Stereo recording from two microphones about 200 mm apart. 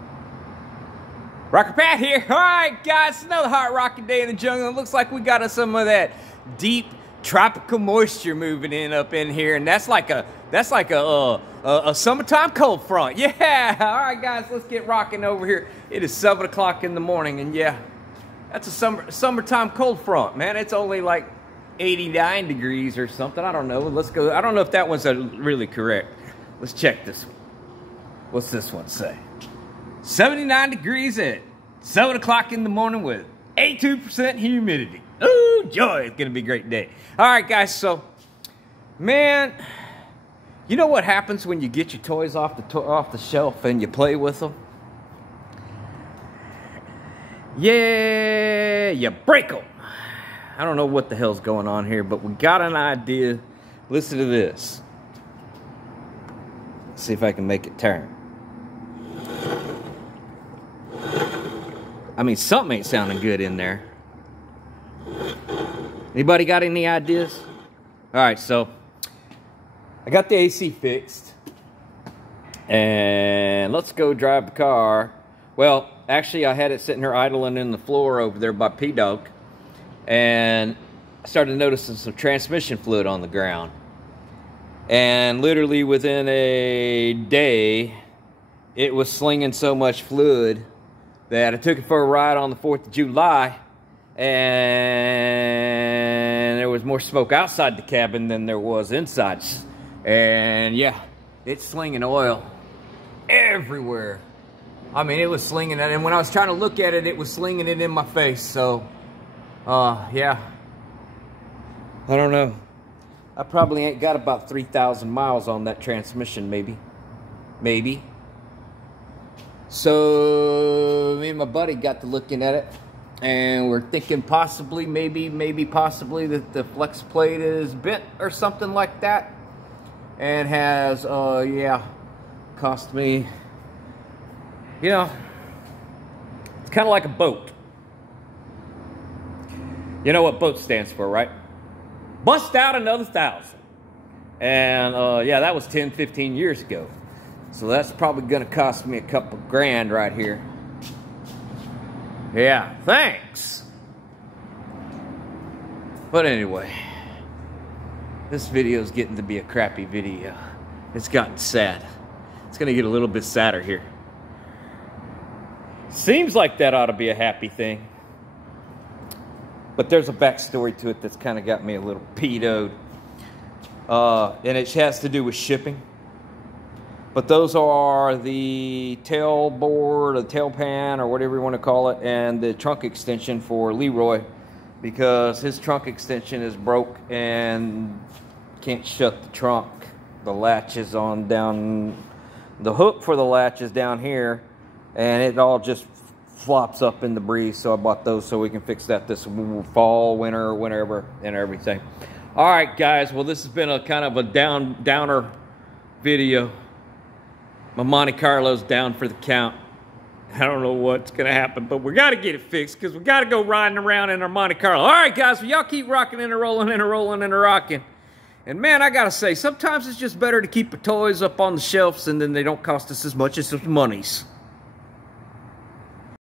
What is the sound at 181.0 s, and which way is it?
Speech, centre (ahead or behind).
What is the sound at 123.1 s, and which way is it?
A man's voice, 25° right (ahead or behind).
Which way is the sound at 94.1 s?
10° right (ahead or behind).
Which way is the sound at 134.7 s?
10° right (ahead or behind).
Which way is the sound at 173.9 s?
5° left (ahead or behind).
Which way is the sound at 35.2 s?
10° left (ahead or behind).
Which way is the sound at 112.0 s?
35° right (ahead or behind).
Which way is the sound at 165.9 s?
10° right (ahead or behind).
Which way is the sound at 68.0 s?
5° left (ahead or behind).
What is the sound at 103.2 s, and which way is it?
Speech, 15° right (ahead or behind).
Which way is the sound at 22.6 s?
5° left (ahead or behind).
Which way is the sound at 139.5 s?
10° right (ahead or behind).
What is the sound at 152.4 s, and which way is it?
A man's voice, 10° right (ahead or behind).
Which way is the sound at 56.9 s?
Centre (ahead or behind).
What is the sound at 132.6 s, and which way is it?
Mantra, 20° right (ahead or behind).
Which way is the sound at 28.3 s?
10° right (ahead or behind).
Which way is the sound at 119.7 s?
20° right (ahead or behind).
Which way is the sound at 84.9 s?
Centre (ahead or behind).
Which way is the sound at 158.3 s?
Centre (ahead or behind).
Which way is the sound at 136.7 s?
10° right (ahead or behind).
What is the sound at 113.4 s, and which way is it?
A man's voice, 20° right (ahead or behind).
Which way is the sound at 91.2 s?
5° left (ahead or behind).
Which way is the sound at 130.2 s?
10° right (ahead or behind).